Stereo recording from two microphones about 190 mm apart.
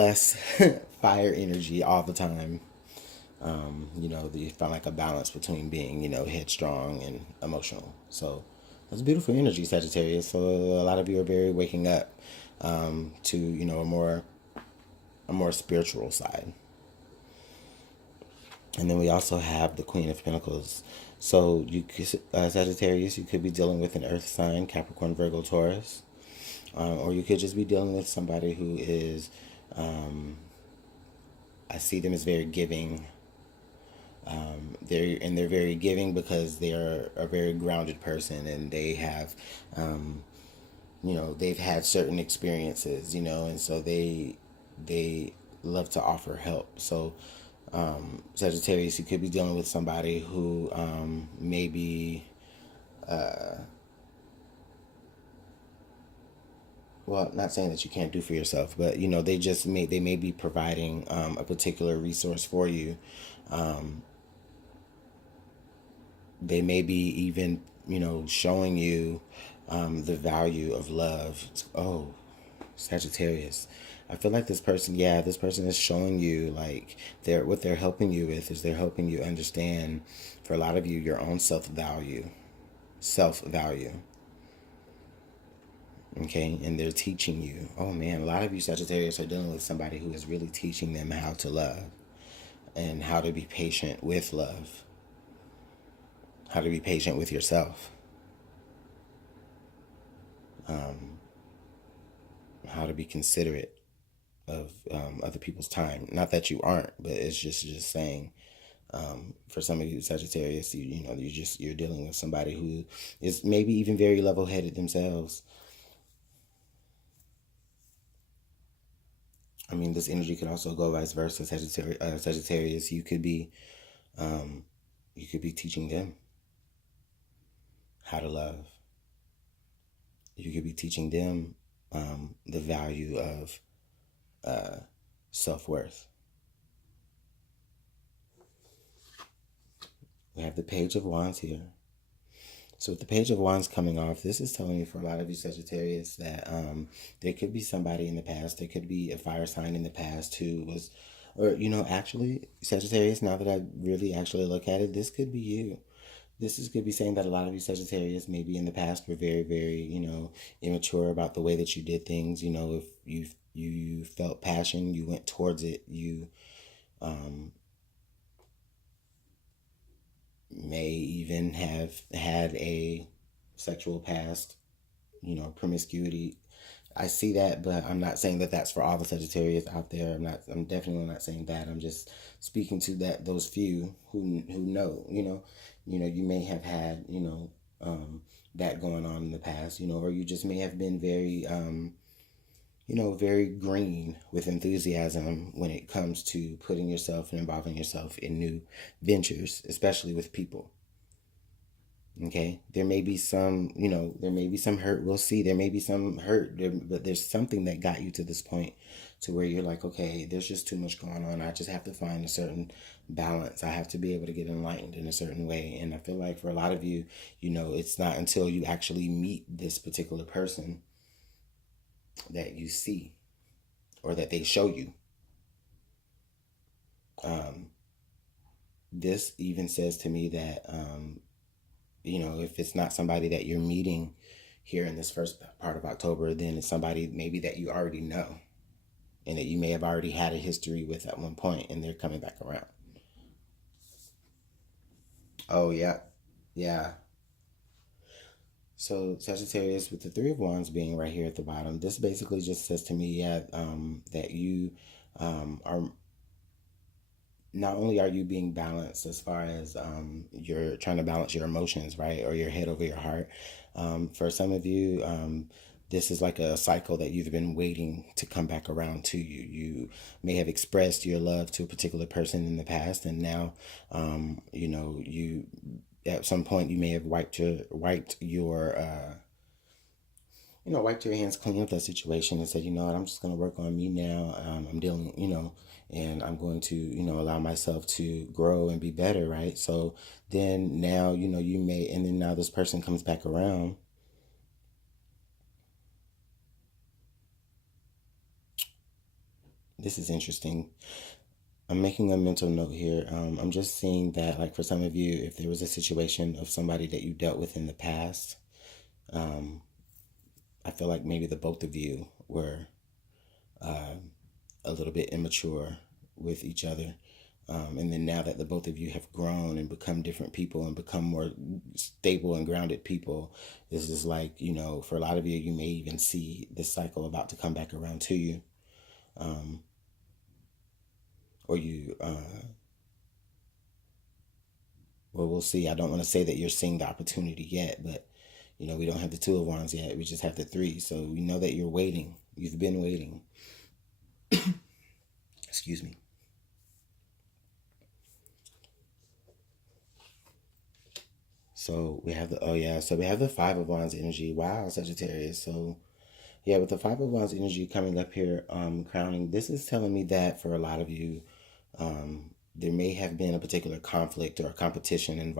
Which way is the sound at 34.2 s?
45° left (ahead or behind).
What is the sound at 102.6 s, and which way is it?
Speech, 45° left (ahead or behind).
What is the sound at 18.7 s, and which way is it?
Speech, 40° left (ahead or behind).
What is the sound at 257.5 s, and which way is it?
Speech, 50° left (ahead or behind).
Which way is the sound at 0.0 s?
40° left (ahead or behind).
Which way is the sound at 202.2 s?
50° left (ahead or behind).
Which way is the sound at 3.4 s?
50° left (ahead or behind).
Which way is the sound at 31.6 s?
50° left (ahead or behind).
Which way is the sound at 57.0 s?
45° left (ahead or behind).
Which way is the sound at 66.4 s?
45° left (ahead or behind).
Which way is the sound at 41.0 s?
45° left (ahead or behind).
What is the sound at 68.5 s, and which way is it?
Speech, 40° left (ahead or behind).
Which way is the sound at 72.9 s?
50° left (ahead or behind).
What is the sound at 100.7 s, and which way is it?
Speech, 45° left (ahead or behind).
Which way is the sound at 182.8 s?
50° left (ahead or behind).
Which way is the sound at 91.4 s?
45° left (ahead or behind).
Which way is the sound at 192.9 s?
50° left (ahead or behind).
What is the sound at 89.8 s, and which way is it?
Speech, 55° left (ahead or behind).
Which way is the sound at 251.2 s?
50° left (ahead or behind).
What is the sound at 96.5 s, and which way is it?
Speech, 45° left (ahead or behind).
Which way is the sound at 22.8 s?
50° left (ahead or behind).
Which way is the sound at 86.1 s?
50° left (ahead or behind).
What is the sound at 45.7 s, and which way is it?
Speech, 45° left (ahead or behind).